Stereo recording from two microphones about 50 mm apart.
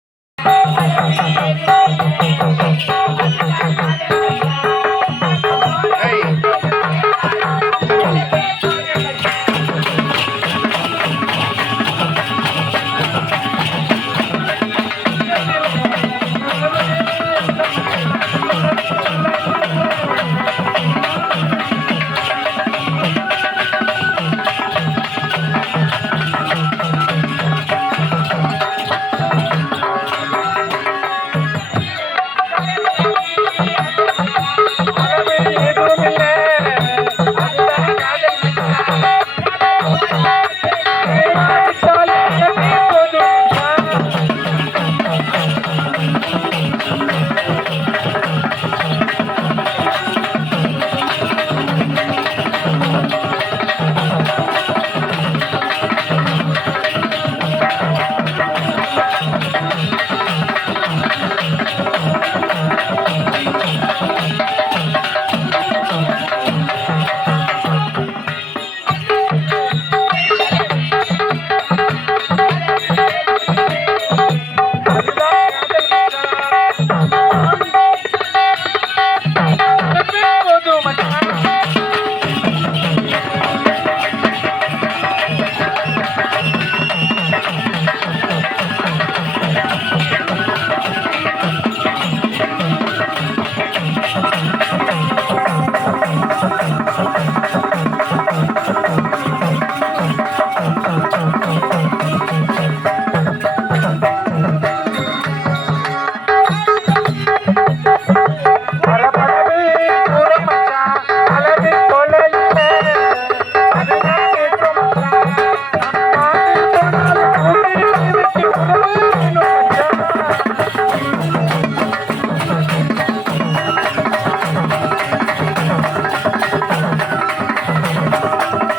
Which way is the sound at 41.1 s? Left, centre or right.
Centre.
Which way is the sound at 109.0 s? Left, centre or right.
Centre.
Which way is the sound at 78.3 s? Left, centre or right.
Right.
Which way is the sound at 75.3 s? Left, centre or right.
Centre.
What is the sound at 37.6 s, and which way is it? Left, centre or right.
Music, centre.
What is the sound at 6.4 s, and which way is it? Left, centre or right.
Music, right.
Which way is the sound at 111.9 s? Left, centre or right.
Centre.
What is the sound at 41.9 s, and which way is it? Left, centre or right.
Music, right.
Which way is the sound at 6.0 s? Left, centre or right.
Centre.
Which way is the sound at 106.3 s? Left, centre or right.
Centre.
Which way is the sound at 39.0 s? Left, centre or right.
Right.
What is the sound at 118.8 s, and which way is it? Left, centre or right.
Music, centre.